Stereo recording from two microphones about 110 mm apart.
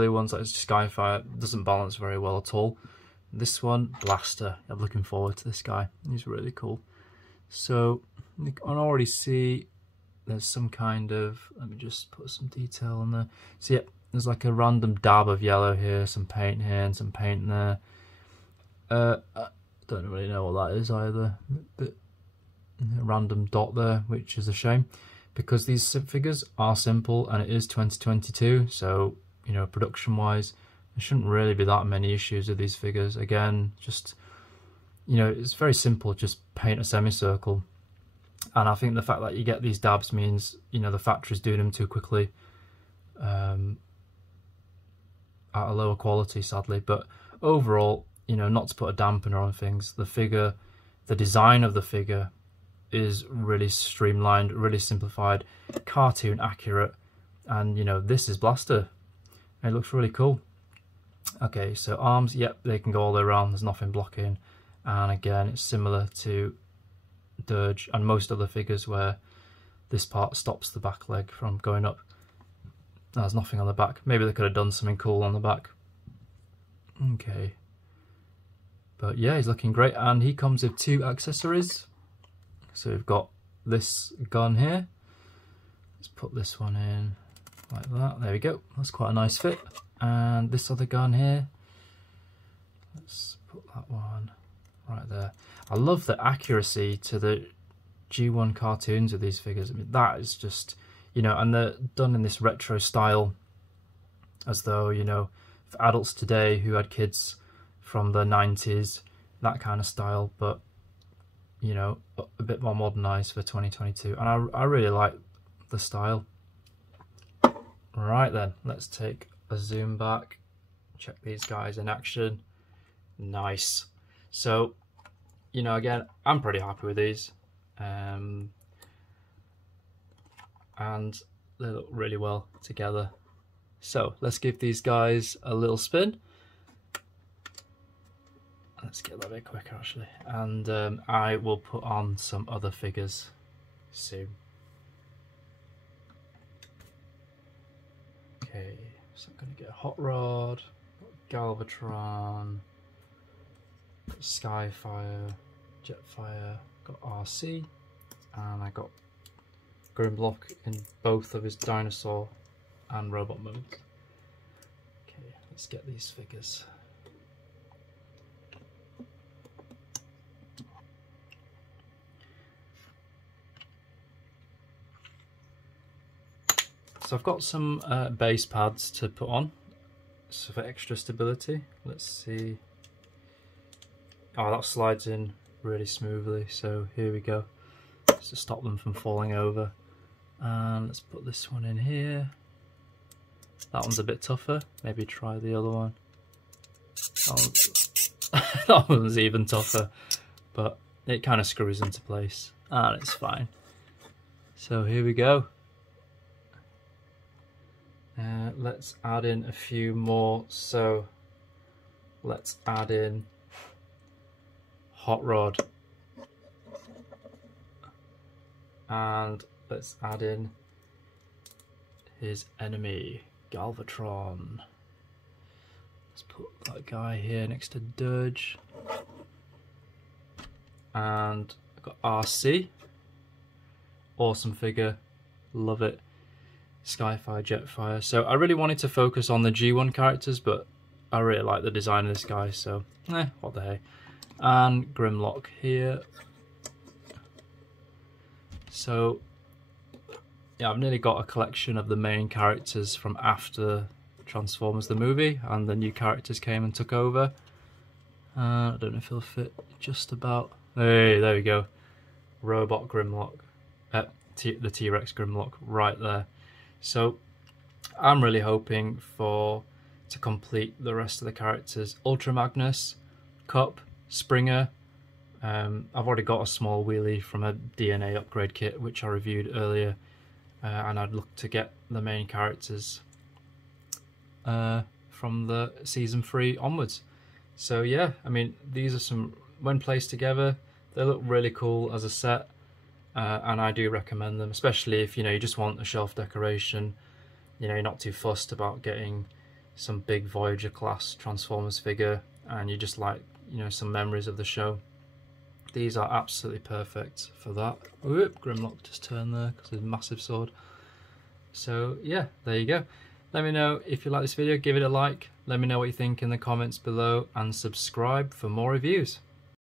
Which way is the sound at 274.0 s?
5° left (ahead or behind).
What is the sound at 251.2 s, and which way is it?
Speech, 5° left (ahead or behind).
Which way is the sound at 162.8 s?
45° left (ahead or behind).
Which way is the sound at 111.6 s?
20° left (ahead or behind).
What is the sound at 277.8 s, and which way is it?
Speech, 15° right (ahead or behind).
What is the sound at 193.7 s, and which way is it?
Speech, 5° left (ahead or behind).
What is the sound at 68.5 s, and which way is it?
Speech, 15° left (ahead or behind).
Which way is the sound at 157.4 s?
40° left (ahead or behind).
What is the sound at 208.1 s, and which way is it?
Speech, 15° left (ahead or behind).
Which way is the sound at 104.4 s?
20° left (ahead or behind).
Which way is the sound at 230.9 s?
20° left (ahead or behind).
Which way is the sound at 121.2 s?
5° left (ahead or behind).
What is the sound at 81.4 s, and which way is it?
Clicking, 15° left (ahead or behind).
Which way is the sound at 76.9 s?
20° left (ahead or behind).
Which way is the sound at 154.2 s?
50° left (ahead or behind).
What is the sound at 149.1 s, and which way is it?
Speech, 45° left (ahead or behind).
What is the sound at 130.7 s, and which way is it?
Speech, 5° left (ahead or behind).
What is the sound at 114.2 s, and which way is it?
Speech, 15° left (ahead or behind).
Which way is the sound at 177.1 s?
10° left (ahead or behind).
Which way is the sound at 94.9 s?
15° left (ahead or behind).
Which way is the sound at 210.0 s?
40° left (ahead or behind).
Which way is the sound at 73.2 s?
15° left (ahead or behind).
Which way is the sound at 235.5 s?
5° left (ahead or behind).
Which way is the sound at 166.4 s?
55° left (ahead or behind).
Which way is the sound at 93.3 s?
15° left (ahead or behind).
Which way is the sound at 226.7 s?
5° right (ahead or behind).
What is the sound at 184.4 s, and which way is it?
Speech, 15° left (ahead or behind).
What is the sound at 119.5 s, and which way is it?
Speech, 30° left (ahead or behind).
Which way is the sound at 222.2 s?
10° left (ahead or behind).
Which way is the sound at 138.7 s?
5° left (ahead or behind).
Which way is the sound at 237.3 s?
25° right (ahead or behind).